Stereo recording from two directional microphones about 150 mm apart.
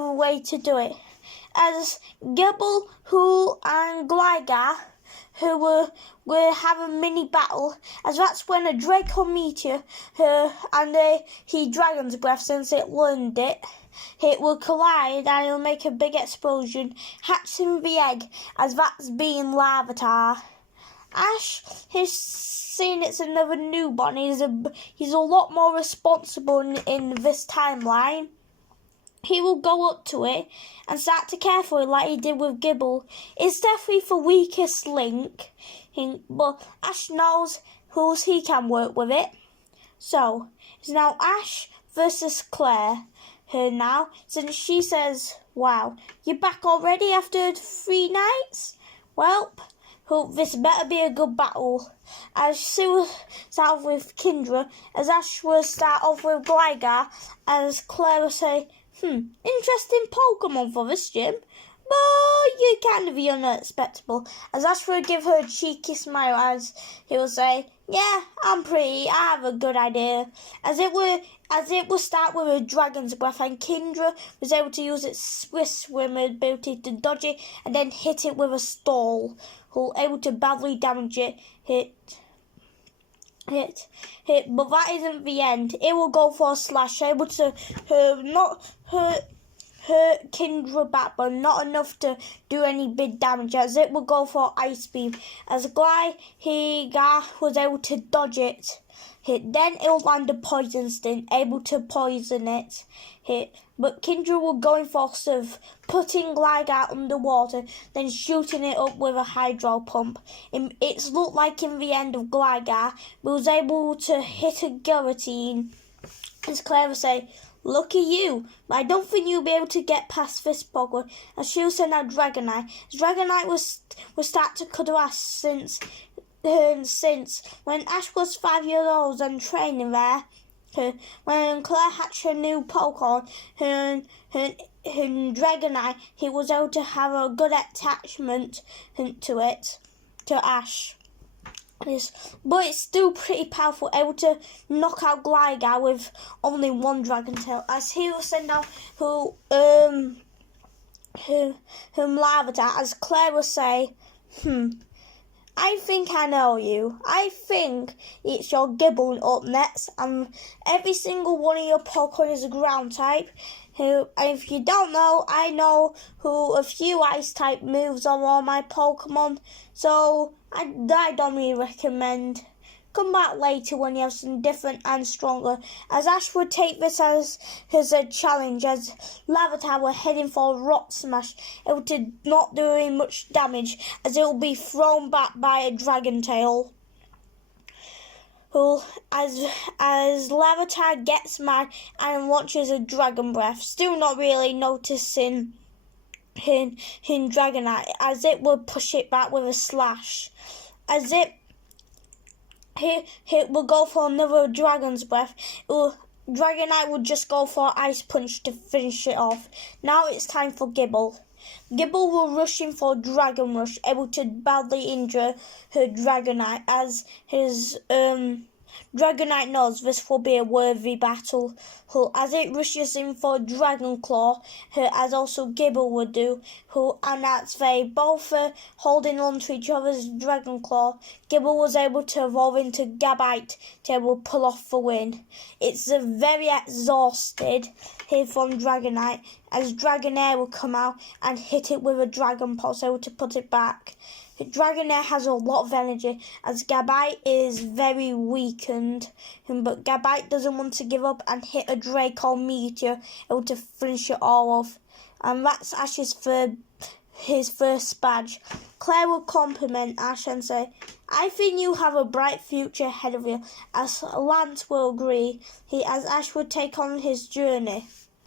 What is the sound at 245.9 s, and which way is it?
A woman's voice, 25° left (ahead or behind).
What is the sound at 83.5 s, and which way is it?
A child's voice, 35° left (ahead or behind).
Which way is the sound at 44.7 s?
30° left (ahead or behind).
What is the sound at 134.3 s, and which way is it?
A woman's voice, 35° left (ahead or behind).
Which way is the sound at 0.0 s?
20° left (ahead or behind).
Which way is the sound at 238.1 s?
40° left (ahead or behind).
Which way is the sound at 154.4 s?
20° left (ahead or behind).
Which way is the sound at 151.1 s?
30° left (ahead or behind).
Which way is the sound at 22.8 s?
25° left (ahead or behind).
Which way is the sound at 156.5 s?
25° left (ahead or behind).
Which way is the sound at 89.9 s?
30° left (ahead or behind).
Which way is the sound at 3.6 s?
25° left (ahead or behind).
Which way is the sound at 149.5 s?
30° left (ahead or behind).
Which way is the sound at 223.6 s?
30° left (ahead or behind).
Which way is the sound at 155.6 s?
25° left (ahead or behind).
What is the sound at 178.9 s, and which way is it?
A woman's voice, 30° left (ahead or behind).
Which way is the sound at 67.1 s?
25° left (ahead or behind).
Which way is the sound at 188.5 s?
40° left (ahead or behind).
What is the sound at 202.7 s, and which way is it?
A woman's voice, 35° left (ahead or behind).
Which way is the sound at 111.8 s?
30° left (ahead or behind).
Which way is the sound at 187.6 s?
40° left (ahead or behind).